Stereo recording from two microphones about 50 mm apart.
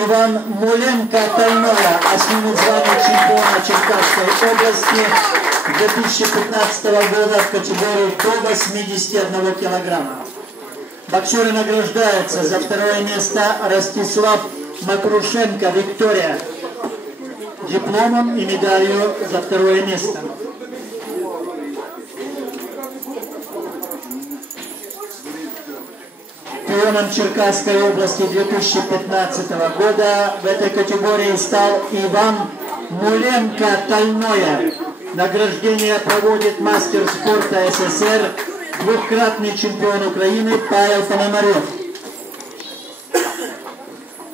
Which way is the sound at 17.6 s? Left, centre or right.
Right.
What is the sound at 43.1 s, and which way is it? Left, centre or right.
Cough, right.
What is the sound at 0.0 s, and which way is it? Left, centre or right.
A man's voice, right.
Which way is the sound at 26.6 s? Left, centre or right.
Right.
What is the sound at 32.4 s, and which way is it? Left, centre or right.
Speech, right.